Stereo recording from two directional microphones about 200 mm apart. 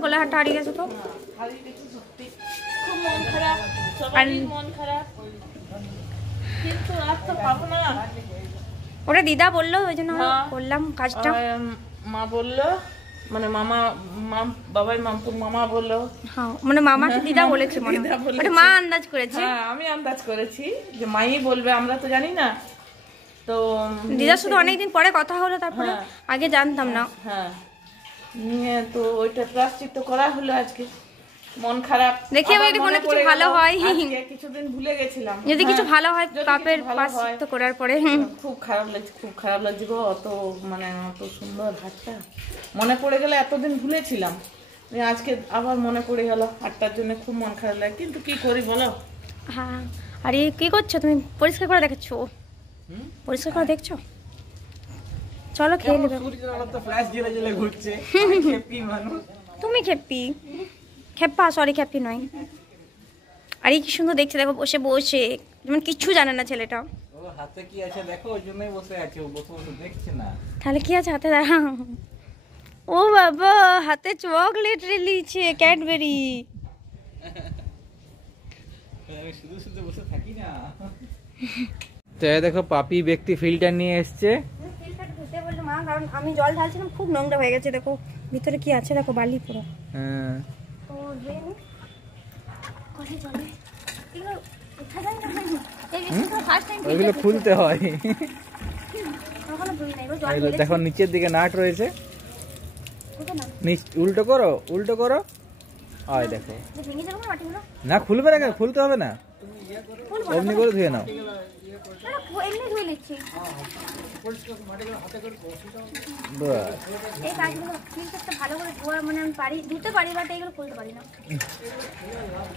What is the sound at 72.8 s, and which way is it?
A woman's voice, 5° right (ahead or behind).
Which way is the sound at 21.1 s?
15° right (ahead or behind).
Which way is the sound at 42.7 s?
25° right (ahead or behind).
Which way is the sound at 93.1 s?
10° right (ahead or behind).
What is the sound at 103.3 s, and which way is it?
Speech, 10° right (ahead or behind).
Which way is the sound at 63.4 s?
5° right (ahead or behind).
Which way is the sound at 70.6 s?
Centre (ahead or behind).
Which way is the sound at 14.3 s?
Centre (ahead or behind).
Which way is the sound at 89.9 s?
15° right (ahead or behind).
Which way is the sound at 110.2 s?
15° right (ahead or behind).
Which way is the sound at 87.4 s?
40° right (ahead or behind).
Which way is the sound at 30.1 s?
5° right (ahead or behind).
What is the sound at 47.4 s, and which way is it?
Speech, 45° right (ahead or behind).